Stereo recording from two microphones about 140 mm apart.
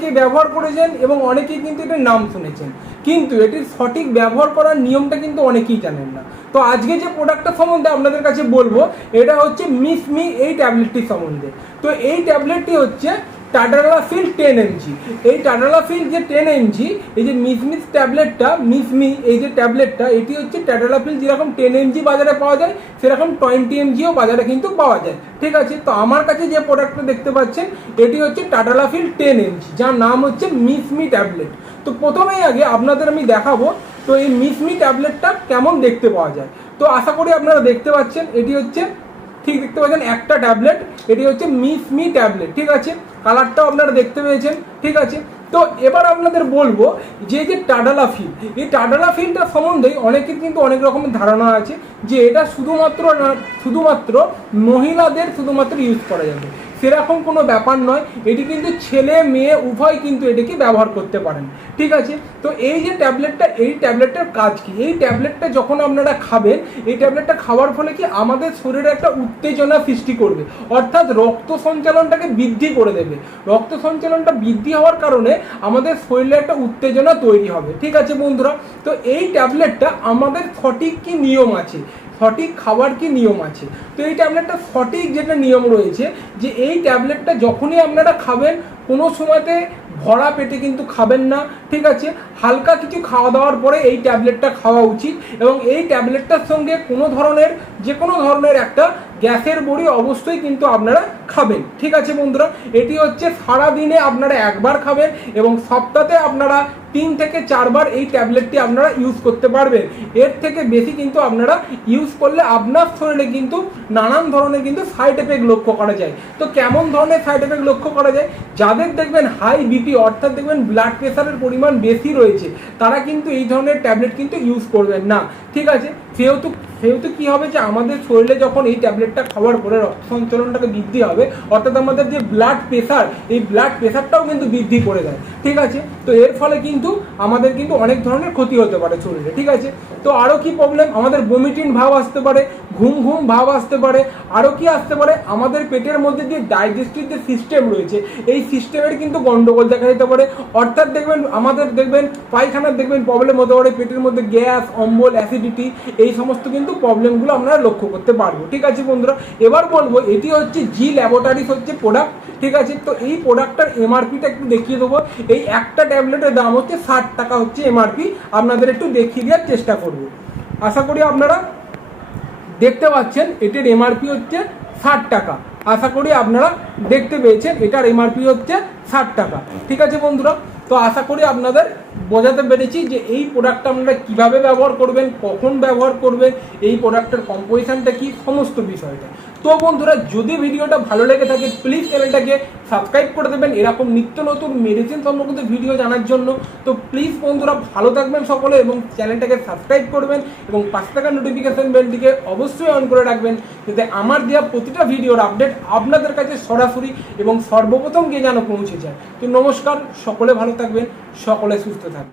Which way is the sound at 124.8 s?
10° left (ahead or behind).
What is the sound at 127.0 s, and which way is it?
Speech, 10° left (ahead or behind).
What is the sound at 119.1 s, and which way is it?
Speech, 10° left (ahead or behind).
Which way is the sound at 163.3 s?
15° left (ahead or behind).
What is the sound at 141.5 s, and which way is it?
A woman's voice, 15° left (ahead or behind).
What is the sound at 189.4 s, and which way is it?
A woman's voice, 10° left (ahead or behind).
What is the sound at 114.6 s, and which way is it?
A woman's voice, 10° left (ahead or behind).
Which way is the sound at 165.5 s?
15° left (ahead or behind).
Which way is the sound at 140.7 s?
15° left (ahead or behind).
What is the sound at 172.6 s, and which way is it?
A woman's voice, 10° left (ahead or behind).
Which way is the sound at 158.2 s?
10° left (ahead or behind).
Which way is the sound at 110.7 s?
10° left (ahead or behind).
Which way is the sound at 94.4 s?
10° left (ahead or behind).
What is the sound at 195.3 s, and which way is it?
A woman's voice, 10° left (ahead or behind).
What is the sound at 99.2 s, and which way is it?
A woman's voice, 10° left (ahead or behind).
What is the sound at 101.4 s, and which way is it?
A woman's voice, 15° left (ahead or behind).